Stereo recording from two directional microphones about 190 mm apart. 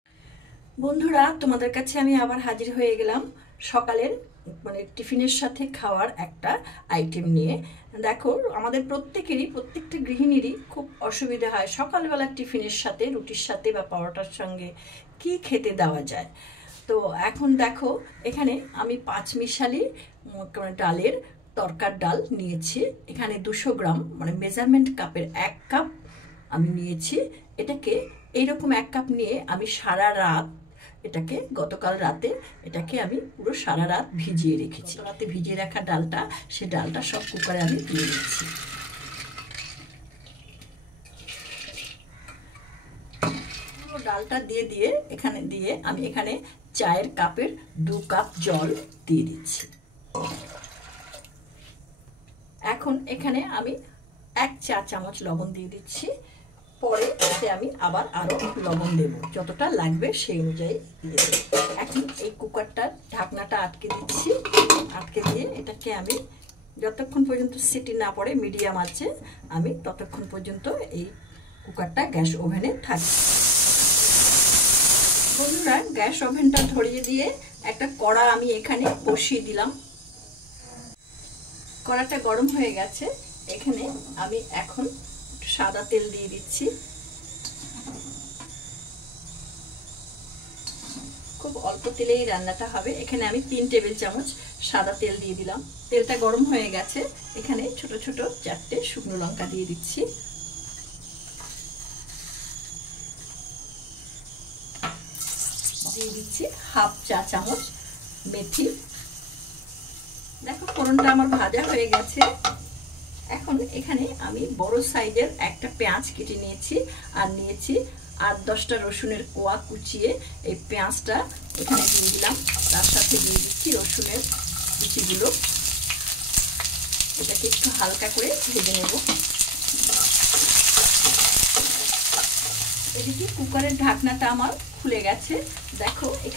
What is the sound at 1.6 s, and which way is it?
Speech, 60° left (ahead or behind).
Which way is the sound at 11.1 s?
55° left (ahead or behind).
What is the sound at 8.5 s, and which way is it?
Speech, 60° left (ahead or behind).